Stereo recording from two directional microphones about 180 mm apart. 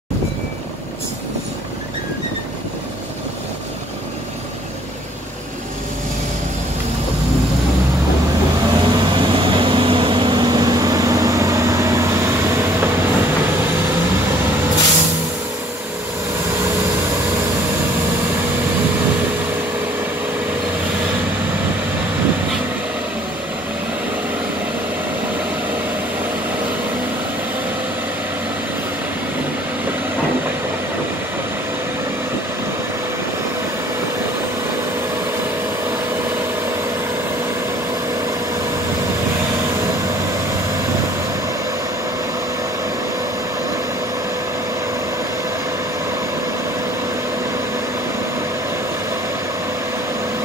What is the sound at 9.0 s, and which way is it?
Vehicle, 25° right (ahead or behind).